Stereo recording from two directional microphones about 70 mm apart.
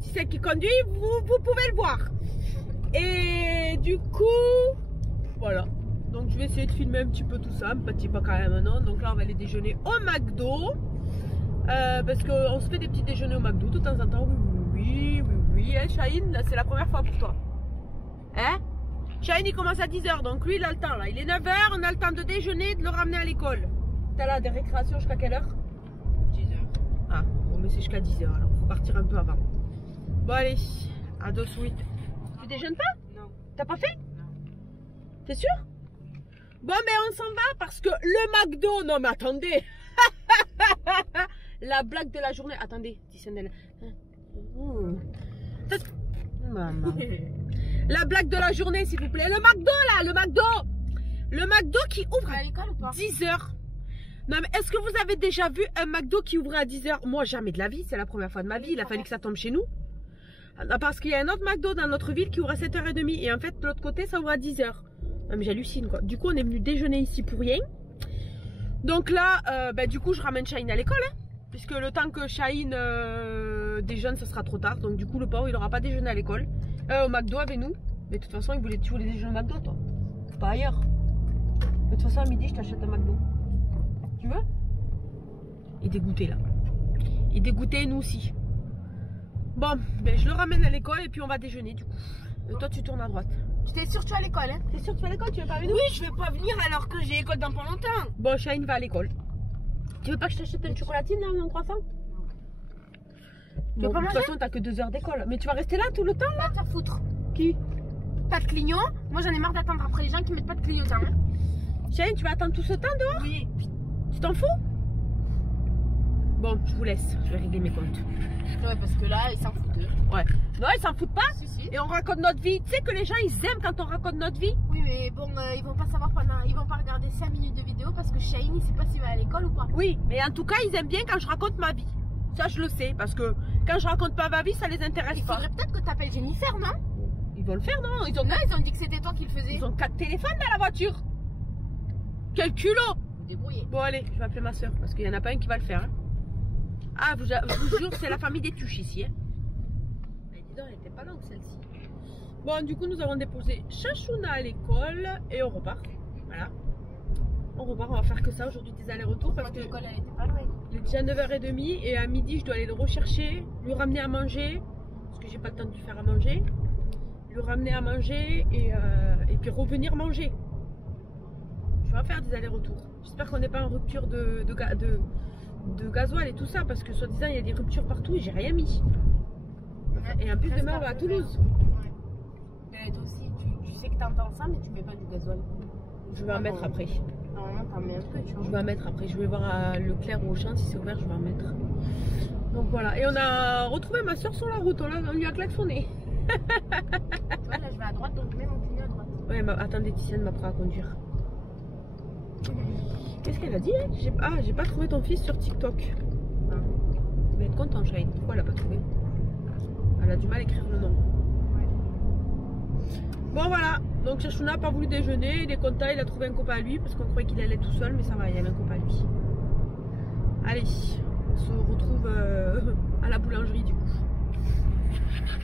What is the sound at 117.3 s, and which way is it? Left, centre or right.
Speech, centre.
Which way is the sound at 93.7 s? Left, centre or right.
Right.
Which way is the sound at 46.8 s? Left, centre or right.
Right.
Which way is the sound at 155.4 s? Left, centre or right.
Centre.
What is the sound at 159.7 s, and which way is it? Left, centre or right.
Speech, right.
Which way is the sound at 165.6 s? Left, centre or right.
Centre.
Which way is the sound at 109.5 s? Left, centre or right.
Right.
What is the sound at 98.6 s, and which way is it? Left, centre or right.
Speech, centre.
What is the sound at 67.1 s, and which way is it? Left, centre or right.
Speech, left.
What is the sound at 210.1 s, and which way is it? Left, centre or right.
Speech, centre.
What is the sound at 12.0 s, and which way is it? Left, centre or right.
Speech, centre.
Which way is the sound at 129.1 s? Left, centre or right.
Right.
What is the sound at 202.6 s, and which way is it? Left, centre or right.
Speech, right.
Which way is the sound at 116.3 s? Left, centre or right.
Centre.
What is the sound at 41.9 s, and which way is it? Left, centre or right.
Speech, centre.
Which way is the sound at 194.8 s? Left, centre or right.
Centre.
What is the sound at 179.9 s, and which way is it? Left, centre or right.
Vehicle, left.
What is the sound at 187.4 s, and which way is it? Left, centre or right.
Speech, right.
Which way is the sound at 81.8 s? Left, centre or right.
Centre.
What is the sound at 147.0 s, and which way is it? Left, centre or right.
Speech, centre.